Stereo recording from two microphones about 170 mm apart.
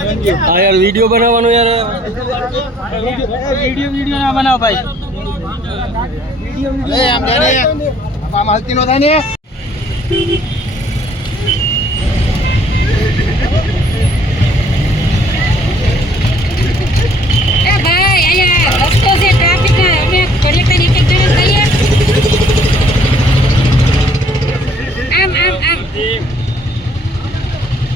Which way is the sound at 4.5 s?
15° left (ahead or behind).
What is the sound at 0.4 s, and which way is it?
A man's voice, 60° right (ahead or behind).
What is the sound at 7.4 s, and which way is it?
Speech, 45° left (ahead or behind).